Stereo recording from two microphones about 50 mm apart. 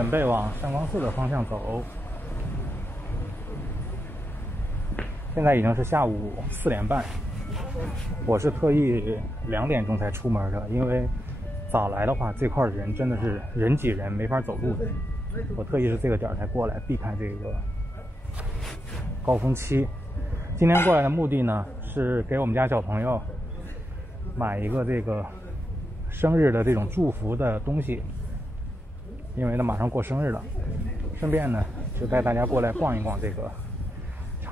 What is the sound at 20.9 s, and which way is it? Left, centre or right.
A man's voice, right.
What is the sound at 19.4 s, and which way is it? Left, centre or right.
Speech, right.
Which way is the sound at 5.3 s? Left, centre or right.
Right.